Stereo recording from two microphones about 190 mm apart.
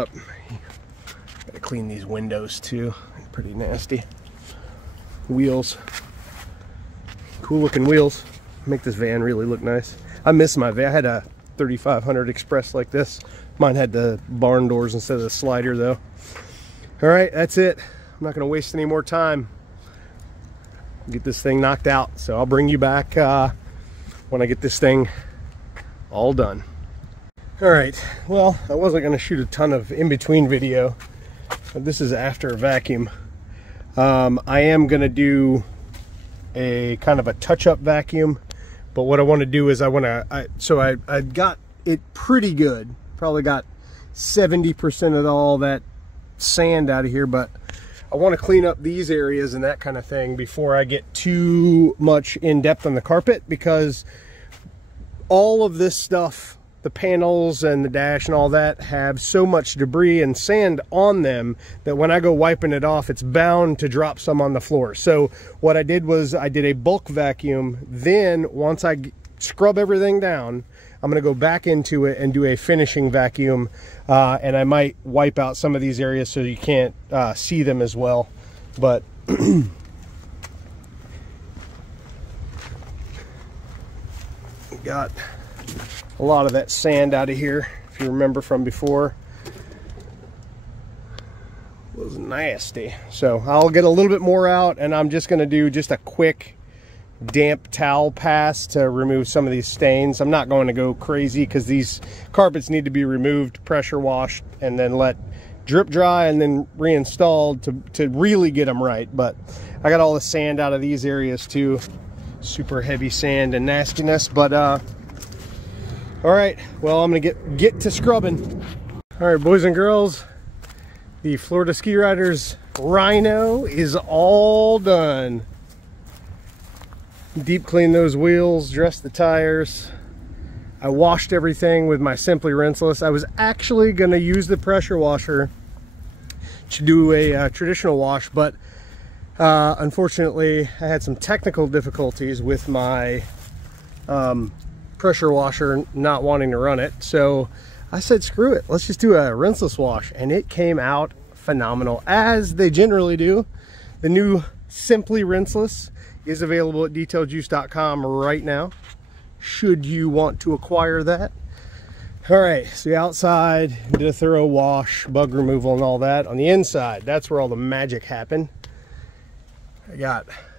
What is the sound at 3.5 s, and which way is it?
Speech, 35° right (ahead or behind).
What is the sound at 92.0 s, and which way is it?
Speech, centre (ahead or behind).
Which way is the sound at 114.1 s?
20° right (ahead or behind).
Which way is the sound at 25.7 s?
Centre (ahead or behind).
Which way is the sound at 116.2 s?
5° right (ahead or behind).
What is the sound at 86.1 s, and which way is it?
Speech, 20° right (ahead or behind).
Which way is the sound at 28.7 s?
15° right (ahead or behind).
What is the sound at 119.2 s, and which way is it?
Speech, 5° right (ahead or behind).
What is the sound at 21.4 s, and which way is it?
Speech, 15° right (ahead or behind).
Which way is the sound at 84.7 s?
Centre (ahead or behind).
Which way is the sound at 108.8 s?
20° right (ahead or behind).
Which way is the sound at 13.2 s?
25° right (ahead or behind).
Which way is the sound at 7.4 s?
20° right (ahead or behind).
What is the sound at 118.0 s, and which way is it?
Speech, 10° left (ahead or behind).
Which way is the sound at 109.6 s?
5° right (ahead or behind).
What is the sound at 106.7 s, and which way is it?
Speech, 5° right (ahead or behind).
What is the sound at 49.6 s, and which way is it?
Speech, 15° right (ahead or behind).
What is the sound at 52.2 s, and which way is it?
Speech, 10° right (ahead or behind).